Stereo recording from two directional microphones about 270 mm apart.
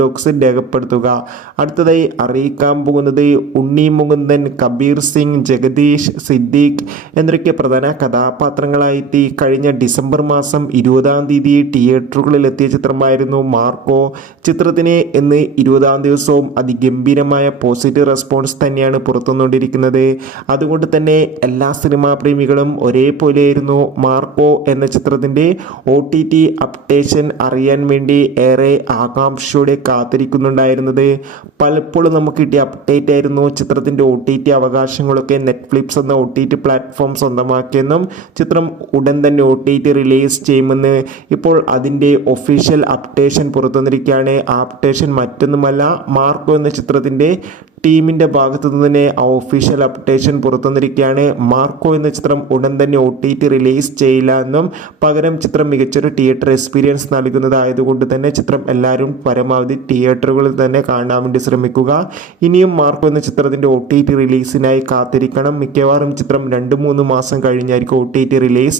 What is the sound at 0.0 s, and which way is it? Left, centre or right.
Speech, right.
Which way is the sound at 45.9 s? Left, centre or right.
Right.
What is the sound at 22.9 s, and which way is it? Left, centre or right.
Speech, right.